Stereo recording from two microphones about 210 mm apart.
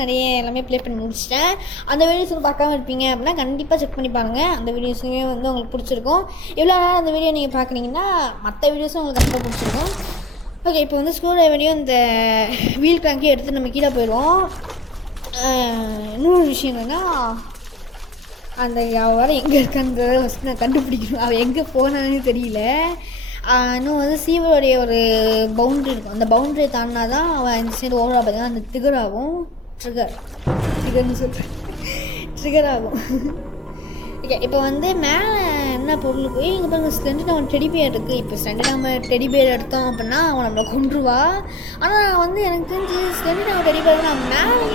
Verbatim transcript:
நிறைய எல்லாமே ப்ளே பண்ணி முடிச்சிட்டேன். அந்த வீடியோஸ் வந்து பார்க்காம இருப்பீங்க அப்படின்னா கண்டிப்பாக செக் பண்ணி பாருங்கள். அந்த வீடியோஸுமே வந்து உங்களுக்கு பிடிச்சிருக்கும். எவ்வளோ நேரம் அந்த வீடியோ நீங்கள் பார்க்குறீங்கன்னா மற்ற வீடியோஸும் உங்களுக்கு கண்டிப்பாக பிடிச்சிருக்கும். ஓகே, இப்போ வந்து ஸ்க்ரூ டிரைவரையும் இந்த வீல் கிராங்கையும் எடுத்து நம்ம கீழே போயிடுவோம். இன்னொரு விஷயம் என்னென்னா, அந்த அவரை எங்கே இருக்கான்றதை ஃபஸ்ட் நான் கண்டுபிடிக்கணும். அவள் எங்கே போனான்னு தெரியல. இன்னும் வந்து சீவருடைய ஒரு பவுண்ட்ரி இருக்கும். அந்த பவுண்ட்ரியை தாண்டினா தான் அவன் இந்த சைடு ஓவராக பார்த்தீங்கன்னா அந்த ட்ரிகர் ஆகும். ட்ரிகர் ட்ரிகர்னு சொல்கிறேன் ட்ரிகர் ஆகும். ஓகே, இப்போ வந்து மேலே என்ன பொருள் போய் இங்கே பாருங்கள், ஸ்லெண்டர் அவன் டெடிபியர் இருக்குது. இப்போ ஸ்லெண்டர் நம்ம டெடிபியர் எடுத்தோம் அப்படின்னா அவன் நம்மளை கொண்டுருவா. ஆனால் வந்து எனக்கு தெரிஞ்சு ஸ்லெண்டர் அவன் டெடிபியர் நான் மேலே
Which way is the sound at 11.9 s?
75° left (ahead or behind).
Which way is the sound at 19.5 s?
20° left (ahead or behind).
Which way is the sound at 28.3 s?
55° left (ahead or behind).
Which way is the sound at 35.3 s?
30° left (ahead or behind).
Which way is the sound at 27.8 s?
30° left (ahead or behind).